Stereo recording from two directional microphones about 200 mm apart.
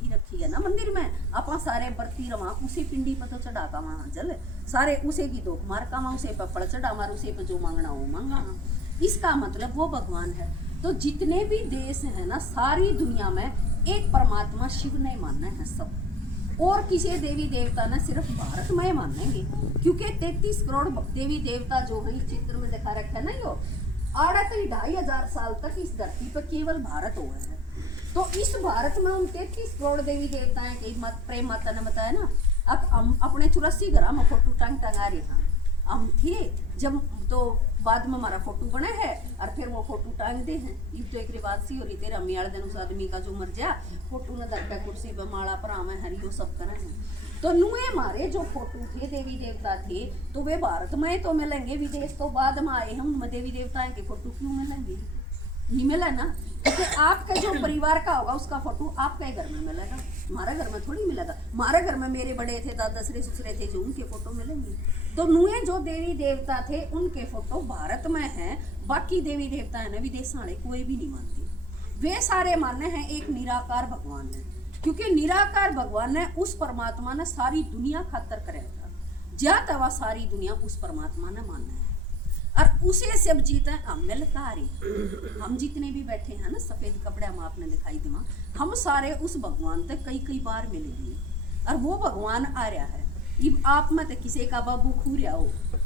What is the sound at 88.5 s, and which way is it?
A woman's voice, 10° right (ahead or behind).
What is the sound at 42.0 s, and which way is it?
A woman's voice, 35° right (ahead or behind).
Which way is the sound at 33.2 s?
25° right (ahead or behind).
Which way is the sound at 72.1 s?
10° right (ahead or behind).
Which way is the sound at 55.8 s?
25° right (ahead or behind).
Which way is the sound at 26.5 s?
25° right (ahead or behind).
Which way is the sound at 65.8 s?
10° right (ahead or behind).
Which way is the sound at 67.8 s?
10° right (ahead or behind).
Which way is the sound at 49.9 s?
30° right (ahead or behind).